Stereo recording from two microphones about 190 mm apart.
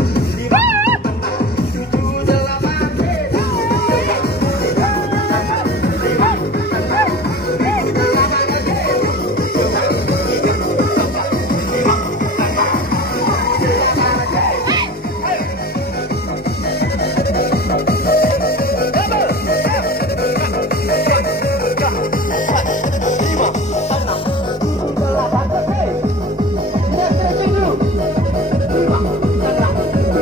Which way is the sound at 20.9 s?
55° left (ahead or behind).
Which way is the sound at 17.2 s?
55° left (ahead or behind).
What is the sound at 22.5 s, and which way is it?
Music, 40° left (ahead or behind).